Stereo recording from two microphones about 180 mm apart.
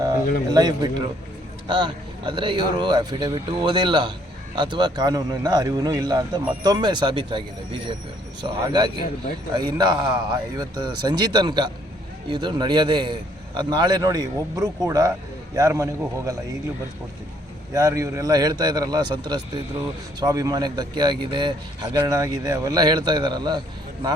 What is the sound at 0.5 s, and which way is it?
Speech, 20° right (ahead or behind).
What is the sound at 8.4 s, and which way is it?
Speech, 25° right (ahead or behind).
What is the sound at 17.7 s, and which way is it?
A man's voice, 15° right (ahead or behind).